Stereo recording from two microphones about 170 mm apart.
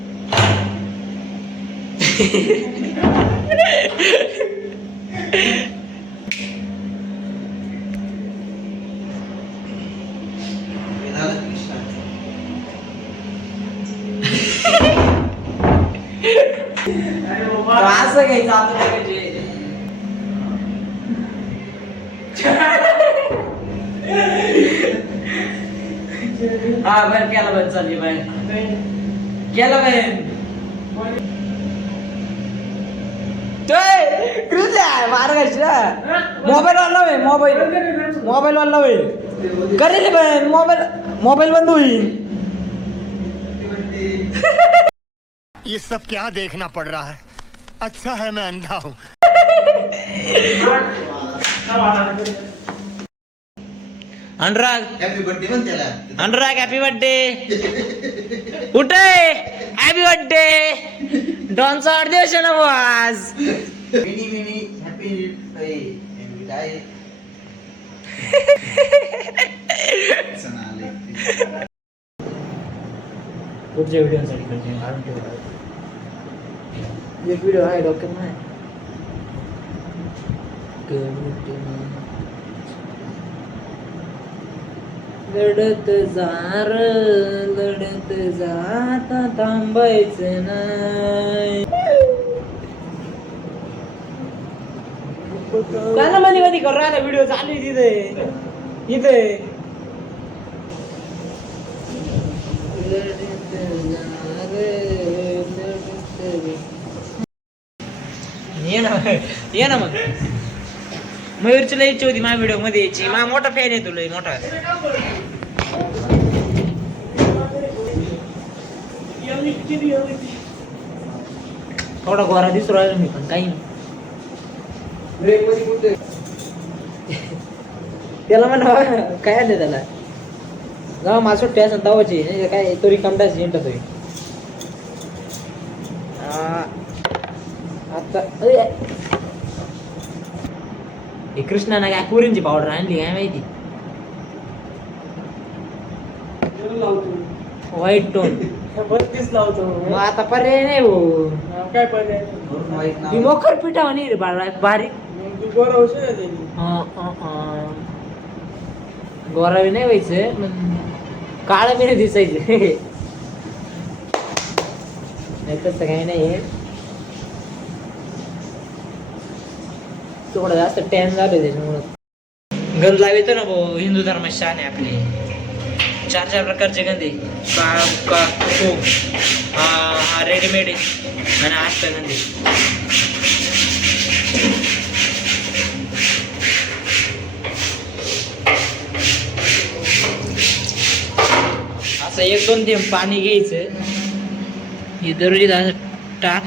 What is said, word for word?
असं घ्यायचं आता म्हणजे हा बाहेर केला बंद चालली बाहेर केला बाहेर मार मोबाईल वाला होईल मोबाईल मोबाईल वाला होईल करेल बाहेर मोबाईल मोबाईल बंद होईल. ये सब क्या देखना पड़ रहा है. अच्छा है मैं अंधा हूँ. अनुराग हॅपी बर्थडे म्हण त्याला. Anurag happy birthday. उठे हॅपी बर्थडे. डॉनचा वाढदिवस आहे ना आज. Mini mini happy birthday. पुढच्या व्हिडिओसाठी कंटिन्यू आणून ठेवू. एक व्हिडिओ आहे डॉक्टर नाही लढत जार लढत जाता थांबायचं नाही. काना मध्ये मध्ये करू राहिला व्हिडिओ चालू तिथे इथे. ये ना मग मयूरची लई इच्छा होती माझ्या व्हिडिओ मध्ये यायची. माझा मोठा फॅन आहे तुला मोठा. थोडा गोरा दिसू राहिला मी पण काही त्याला म्हणा काय आले त्याला जेव्हा माझ सुट्टी असं दावाची काय तरी कमटाच येणार तुम्ही आता. हे कृष्णाने काय पुरींची पावडर आणली काय माहिती. व्हाईट टोन लावतो मग आता पर्याय नाही भाऊ. काय पर्याय मोखर पिठा म्हणे रे बारीक गोरावी नाही व्हायचं काळं बी नाही दिसायचं. नाही तसं काही नाही. थोडं जास्त टॅन झालं त्याच्यामुळं. गंध लावतो ना भाऊ हिंदू धर्मात शान आहे आपले. चार चार प्रकारचे गंधे काळा मुक्का कुसुम हा रेडीमेड आहे आणि आष्ट गंधे. असं एक दोन थेंब पाणी घ्यायचं हे दररोज टाक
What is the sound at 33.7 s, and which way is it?
A woman's voice, 10° left (ahead or behind).